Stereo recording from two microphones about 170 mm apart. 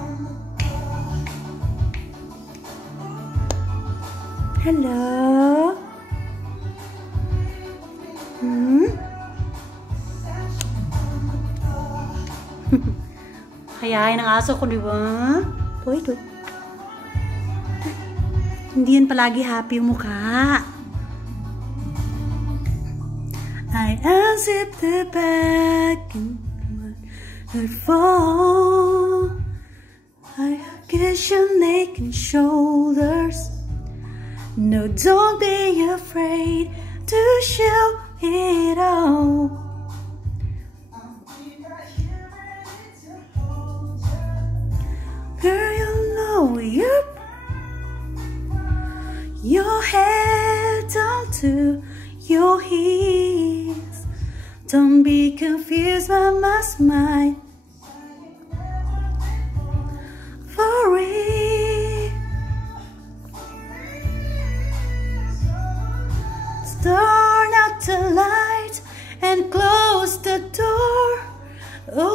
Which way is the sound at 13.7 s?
20° right (ahead or behind).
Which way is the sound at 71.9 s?
5° right (ahead or behind).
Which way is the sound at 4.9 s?
Centre (ahead or behind).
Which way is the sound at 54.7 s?
15° right (ahead or behind).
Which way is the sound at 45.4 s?
15° right (ahead or behind).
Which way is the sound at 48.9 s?
15° right (ahead or behind).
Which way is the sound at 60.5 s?
15° right (ahead or behind).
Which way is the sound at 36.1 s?
20° right (ahead or behind).